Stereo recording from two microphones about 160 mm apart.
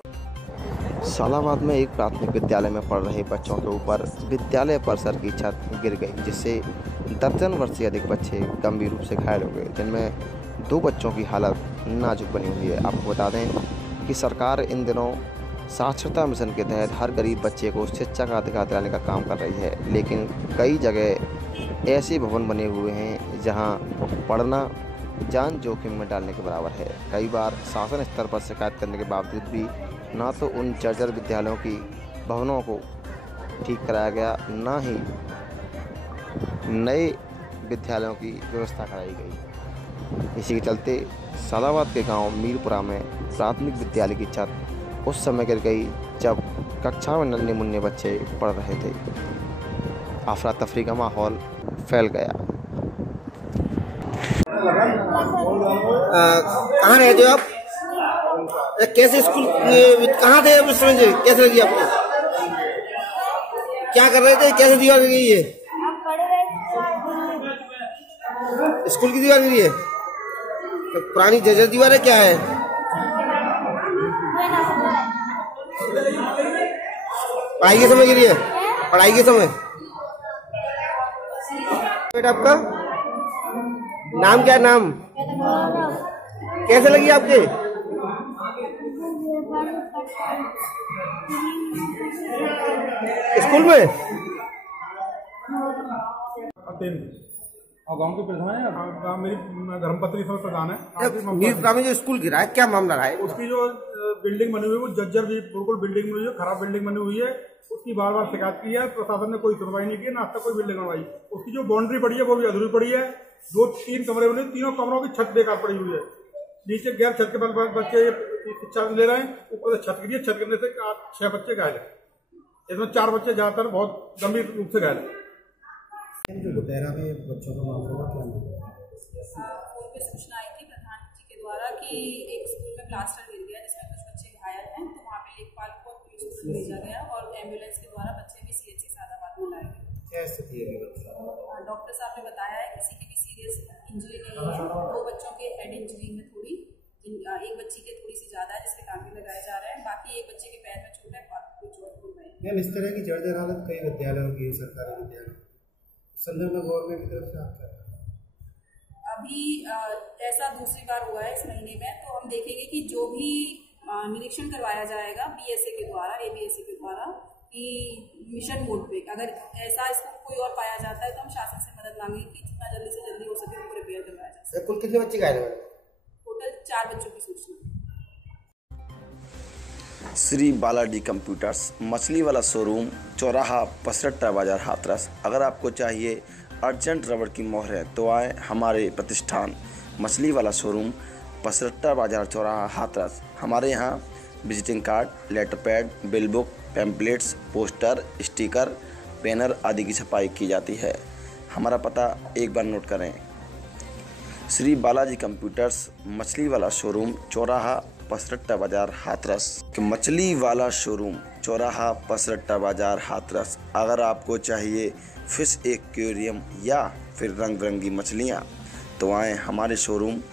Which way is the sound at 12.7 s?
Centre (ahead or behind).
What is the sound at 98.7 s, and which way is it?
A man's voice, centre (ahead or behind).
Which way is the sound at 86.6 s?
15° right (ahead or behind).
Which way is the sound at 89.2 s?
15° left (ahead or behind).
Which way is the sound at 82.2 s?
10° right (ahead or behind).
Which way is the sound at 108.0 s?
15° left (ahead or behind).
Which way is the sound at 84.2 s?
10° right (ahead or behind).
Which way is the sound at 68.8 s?
45° left (ahead or behind).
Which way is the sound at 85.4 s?
10° left (ahead or behind).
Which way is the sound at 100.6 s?
10° left (ahead or behind).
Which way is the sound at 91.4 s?
15° left (ahead or behind).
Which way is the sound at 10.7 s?
Centre (ahead or behind).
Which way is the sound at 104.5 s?
Centre (ahead or behind).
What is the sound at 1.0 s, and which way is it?
Speech, centre (ahead or behind).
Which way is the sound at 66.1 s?
10° left (ahead or behind).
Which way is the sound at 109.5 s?
30° left (ahead or behind).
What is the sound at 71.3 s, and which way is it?
Speech, 45° left (ahead or behind).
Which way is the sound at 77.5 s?
50° left (ahead or behind).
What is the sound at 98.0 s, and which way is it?
A man's voice, 55° right (ahead or behind).